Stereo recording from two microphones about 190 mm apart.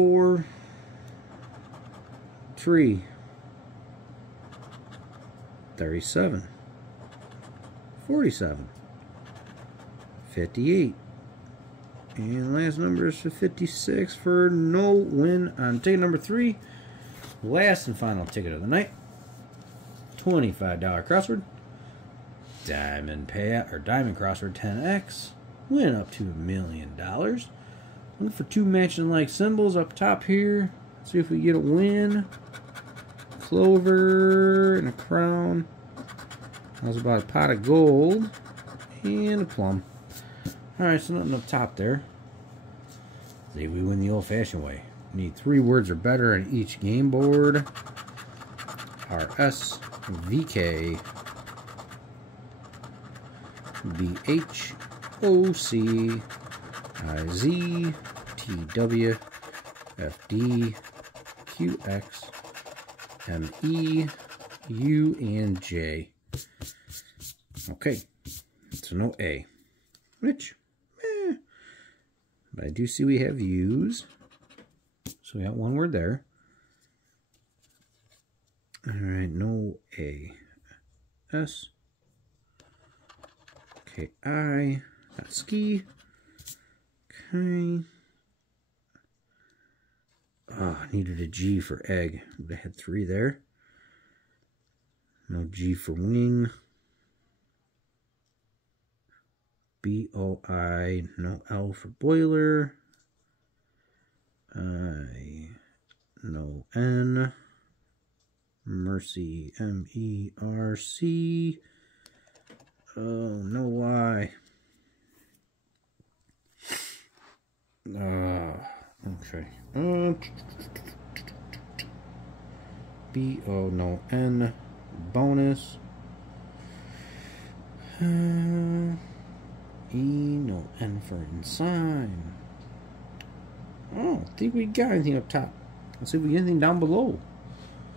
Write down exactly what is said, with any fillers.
four, three, thirty-seven, forty-seven, fifty-eight, and last number is fifty-six for no win on ticket number three. Last and final ticket of the night, twenty-five dollar crossword, diamond payout or diamond crossword ten X, win up to a million dollars. Look for two matching like symbols up top here. See if we get a win. Clover and a crown. That was about a pot of gold and a plum. Alright, so nothing up top there. See, we win the old-fashioned way. We need three words or better on each game board. R S, V K, B H, O C, I Z, T W, F D, Q X, M E, U, and J. Okay, so no A. Which, eh. But I do see we have U's. So we got one word there. Alright, no A. S. Okay, I. Got ski. Okay. Oh, needed a G for egg. I had three there. No G for wing. B O I. No L for boiler. I. No N. Mercy. M E R C. Oh, no Y. Uh, okay. Uh, B O no N. Bonus. Uh, E no N for ensign. Oh, I think we got anything up top. Let's see if we get anything down below.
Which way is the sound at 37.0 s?
50° right (ahead or behind).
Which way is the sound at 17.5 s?
40° right (ahead or behind).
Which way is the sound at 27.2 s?
40° right (ahead or behind).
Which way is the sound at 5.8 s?
65° right (ahead or behind).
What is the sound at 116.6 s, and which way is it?
Sneeze, 40° right (ahead or behind).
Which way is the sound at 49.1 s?
50° right (ahead or behind).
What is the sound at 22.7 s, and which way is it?
Speech, 45° right (ahead or behind).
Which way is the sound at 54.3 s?
55° right (ahead or behind).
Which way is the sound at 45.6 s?
50° right (ahead or behind).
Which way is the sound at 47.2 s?
40° right (ahead or behind).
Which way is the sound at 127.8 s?
55° right (ahead or behind).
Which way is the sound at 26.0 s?
50° right (ahead or behind).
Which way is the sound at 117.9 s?
50° right (ahead or behind).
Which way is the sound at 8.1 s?
65° right (ahead or behind).